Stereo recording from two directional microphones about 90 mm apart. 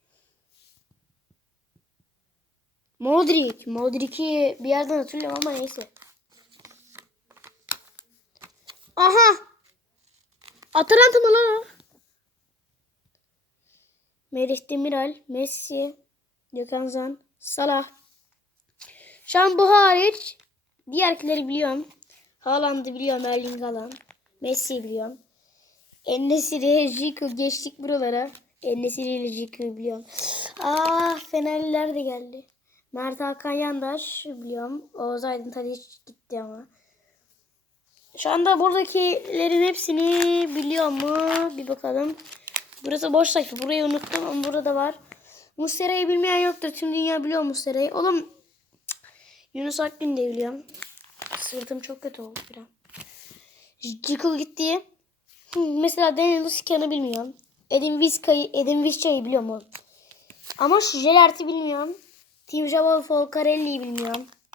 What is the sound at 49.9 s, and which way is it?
Speech, 15° right (ahead or behind).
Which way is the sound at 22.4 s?
45° left (ahead or behind).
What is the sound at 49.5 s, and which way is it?
Speech, 5° right (ahead or behind).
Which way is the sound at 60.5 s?
45° left (ahead or behind).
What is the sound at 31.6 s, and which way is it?
Child singing, 15° left (ahead or behind).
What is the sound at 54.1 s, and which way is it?
A child's voice, 10° left (ahead or behind).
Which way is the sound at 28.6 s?
20° left (ahead or behind).